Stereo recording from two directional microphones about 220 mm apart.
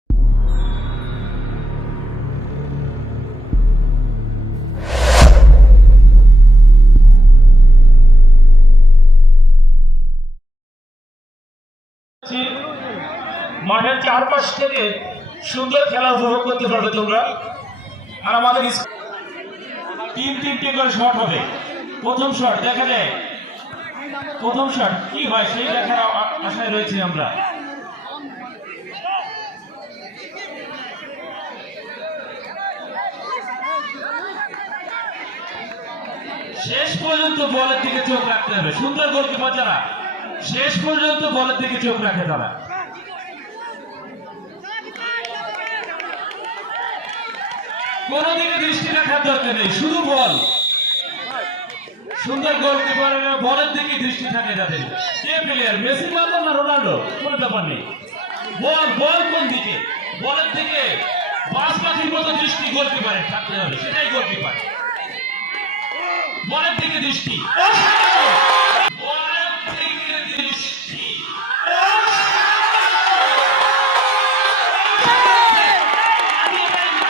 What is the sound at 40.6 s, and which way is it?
A man's voice, 10° right (ahead or behind).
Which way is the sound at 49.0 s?
25° right (ahead or behind).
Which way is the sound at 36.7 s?
15° right (ahead or behind).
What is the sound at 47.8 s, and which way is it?
Run, 25° right (ahead or behind).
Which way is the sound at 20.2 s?
10° right (ahead or behind).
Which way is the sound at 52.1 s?
30° right (ahead or behind).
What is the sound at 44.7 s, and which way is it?
Chatter, 30° right (ahead or behind).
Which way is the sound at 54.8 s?
55° left (ahead or behind).